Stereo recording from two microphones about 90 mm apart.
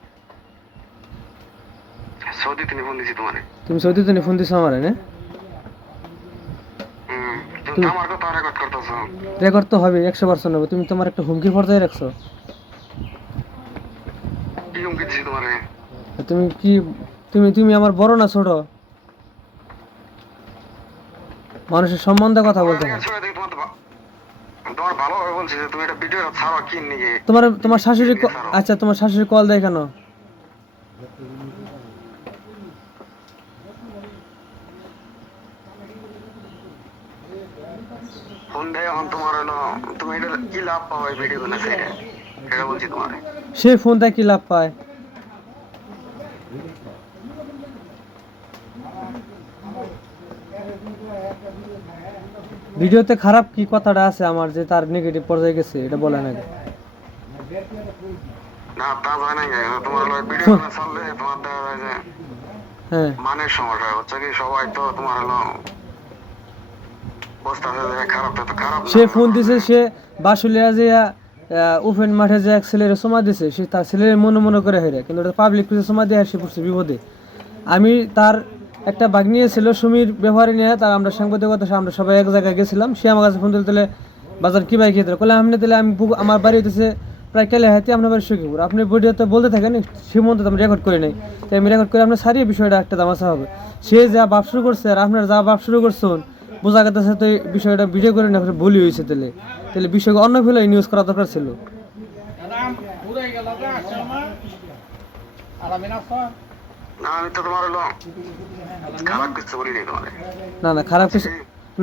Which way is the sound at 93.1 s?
40° left (ahead or behind).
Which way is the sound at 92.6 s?
60° left (ahead or behind).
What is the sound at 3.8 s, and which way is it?
Speech, 10° left (ahead or behind).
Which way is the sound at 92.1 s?
40° left (ahead or behind).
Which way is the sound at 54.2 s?
40° left (ahead or behind).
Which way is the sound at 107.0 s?
20° left (ahead or behind).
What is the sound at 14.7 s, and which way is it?
Vehicle, 5° left (ahead or behind).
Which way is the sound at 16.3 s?
60° left (ahead or behind).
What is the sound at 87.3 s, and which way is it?
Speech, 80° left.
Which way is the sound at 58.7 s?
15° left (ahead or behind).